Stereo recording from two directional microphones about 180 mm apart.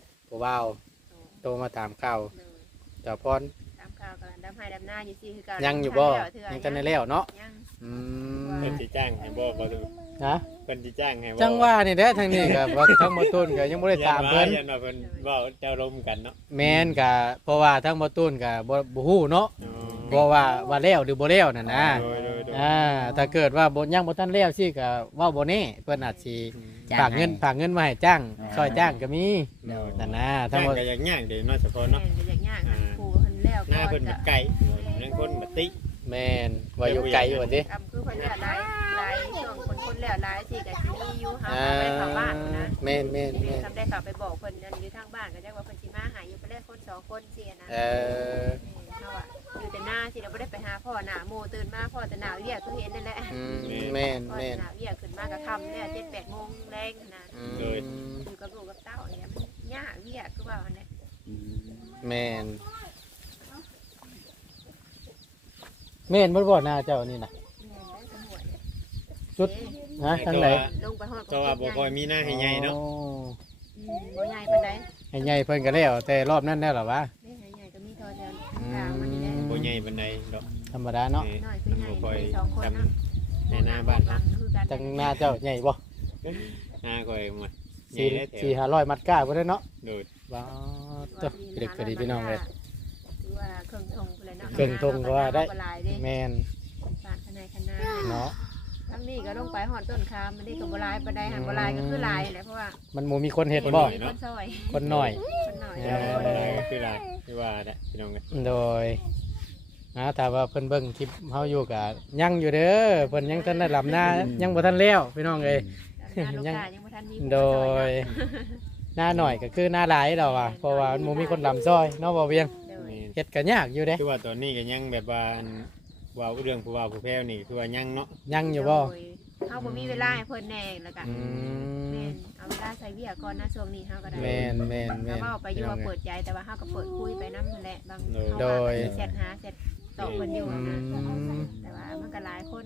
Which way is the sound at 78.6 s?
5° left (ahead or behind).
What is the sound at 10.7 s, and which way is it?
Speech, 40° right (ahead or behind).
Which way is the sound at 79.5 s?
45° right (ahead or behind).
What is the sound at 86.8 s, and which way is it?
Speech, 40° right (ahead or behind).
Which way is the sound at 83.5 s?
40° right (ahead or behind).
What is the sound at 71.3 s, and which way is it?
Speech, 50° right (ahead or behind).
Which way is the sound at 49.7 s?
5° left (ahead or behind).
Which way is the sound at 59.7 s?
5° left (ahead or behind).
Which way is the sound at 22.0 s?
40° right (ahead or behind).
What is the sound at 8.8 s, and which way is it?
Speech, 40° right (ahead or behind).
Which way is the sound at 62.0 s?
Centre (ahead or behind).